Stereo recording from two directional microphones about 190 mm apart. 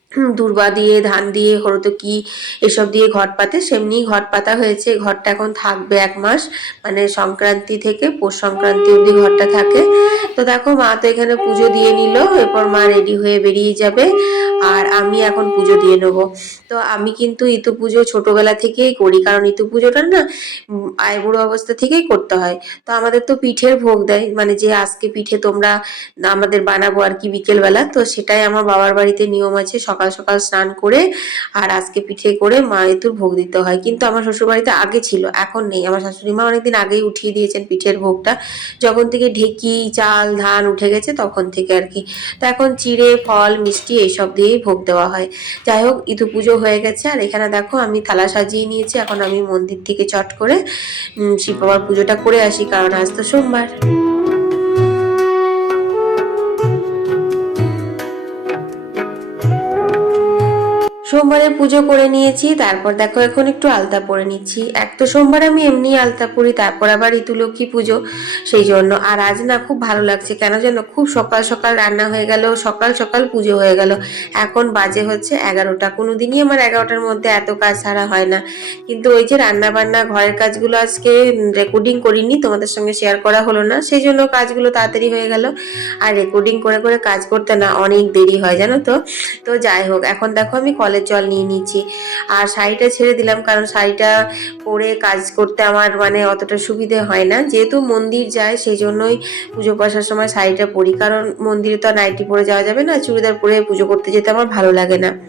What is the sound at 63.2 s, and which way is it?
A woman's voice, 25° right (ahead or behind).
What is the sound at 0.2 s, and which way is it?
A woman's voice, 20° right (ahead or behind).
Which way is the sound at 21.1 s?
20° right (ahead or behind).